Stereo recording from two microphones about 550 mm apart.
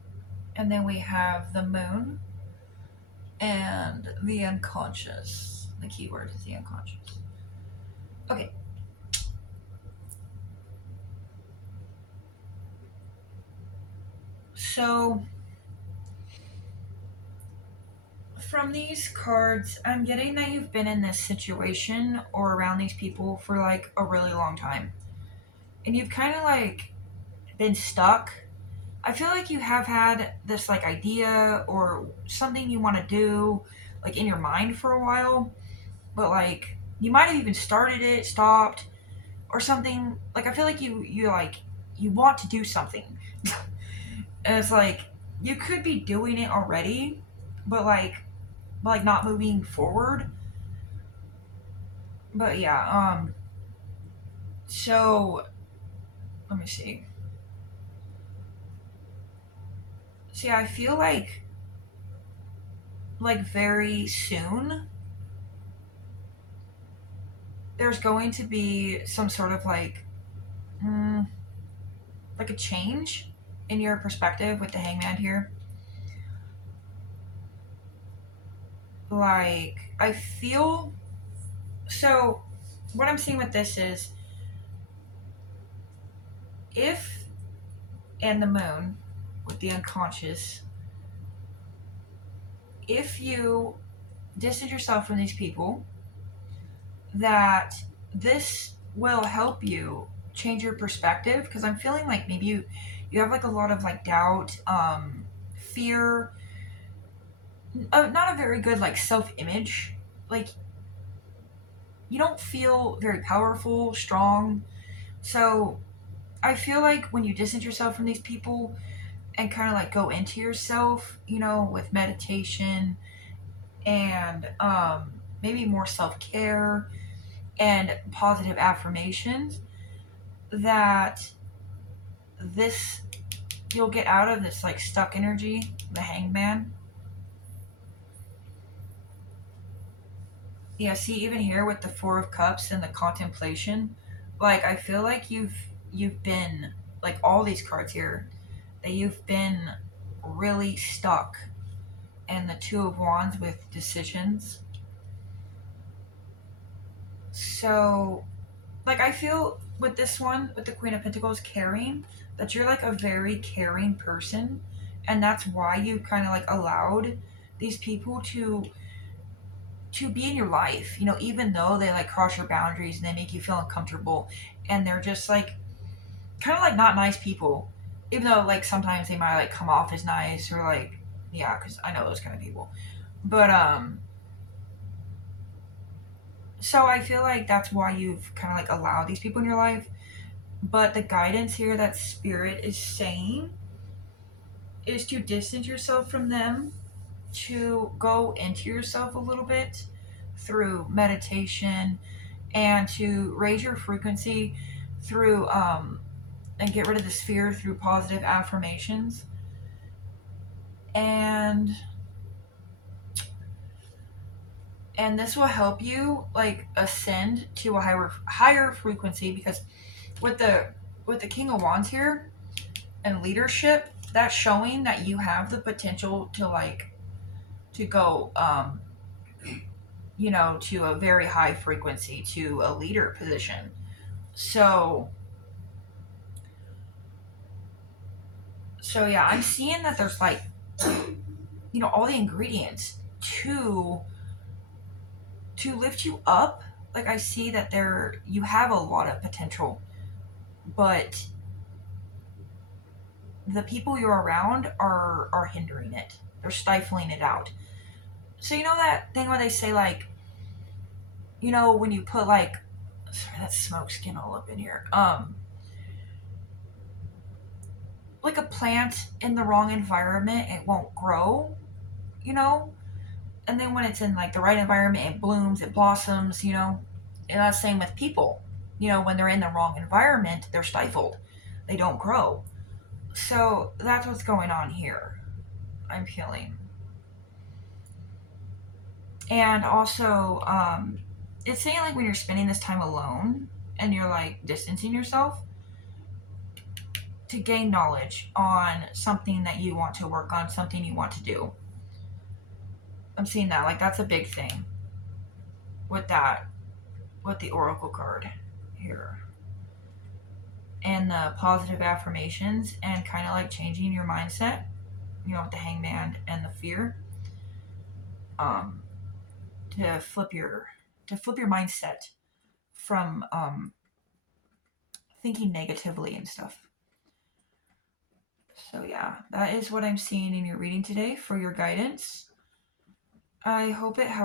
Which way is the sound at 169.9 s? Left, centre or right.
Right.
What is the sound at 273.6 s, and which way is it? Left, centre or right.
Speech, right.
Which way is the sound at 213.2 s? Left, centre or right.
Right.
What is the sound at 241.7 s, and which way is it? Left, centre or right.
A woman's voice, right.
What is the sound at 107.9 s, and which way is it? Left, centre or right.
A woman's voice, right.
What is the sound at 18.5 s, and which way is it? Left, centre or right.
A woman's voice, right.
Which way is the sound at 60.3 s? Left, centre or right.
Right.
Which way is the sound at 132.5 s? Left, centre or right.
Right.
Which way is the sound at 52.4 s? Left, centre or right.
Right.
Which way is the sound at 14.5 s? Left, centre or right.
Right.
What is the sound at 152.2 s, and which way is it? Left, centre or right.
Speech, right.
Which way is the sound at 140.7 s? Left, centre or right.
Right.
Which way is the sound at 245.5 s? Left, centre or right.
Right.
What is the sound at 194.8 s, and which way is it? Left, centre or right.
Speech, right.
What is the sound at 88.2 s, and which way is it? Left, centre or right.
Speech, right.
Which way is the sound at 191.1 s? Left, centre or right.
Right.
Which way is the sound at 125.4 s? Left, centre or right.
Right.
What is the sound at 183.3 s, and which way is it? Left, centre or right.
A woman's voice, right.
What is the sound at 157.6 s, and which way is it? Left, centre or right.
Speech, right.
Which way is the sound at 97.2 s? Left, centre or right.
Right.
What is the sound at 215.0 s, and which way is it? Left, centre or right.
Speech, right.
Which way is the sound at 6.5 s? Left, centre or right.
Right.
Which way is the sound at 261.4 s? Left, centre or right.
Right.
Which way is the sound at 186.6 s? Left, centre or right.
Right.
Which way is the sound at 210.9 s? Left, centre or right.
Right.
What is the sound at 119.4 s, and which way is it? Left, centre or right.
Speech, right.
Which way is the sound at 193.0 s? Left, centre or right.
Right.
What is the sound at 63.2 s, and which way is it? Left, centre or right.
Speech, right.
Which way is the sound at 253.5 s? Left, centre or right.
Right.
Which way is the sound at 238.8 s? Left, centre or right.
Right.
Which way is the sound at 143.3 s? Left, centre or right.
Right.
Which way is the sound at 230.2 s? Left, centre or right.
Right.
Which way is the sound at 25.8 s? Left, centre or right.
Right.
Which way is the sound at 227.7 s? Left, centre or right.
Right.